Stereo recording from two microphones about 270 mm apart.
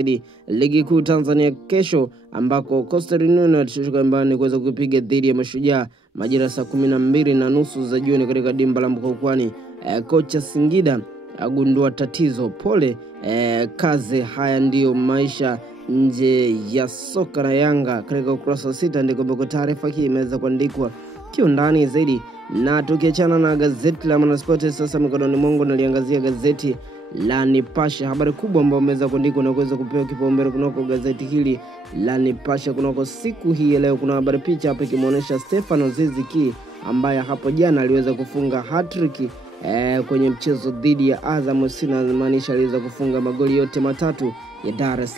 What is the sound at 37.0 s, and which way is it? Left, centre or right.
Speech, centre.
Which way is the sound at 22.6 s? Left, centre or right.
Centre.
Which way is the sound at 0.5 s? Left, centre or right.
Centre.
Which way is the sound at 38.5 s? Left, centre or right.
Centre.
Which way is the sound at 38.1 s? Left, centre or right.
Centre.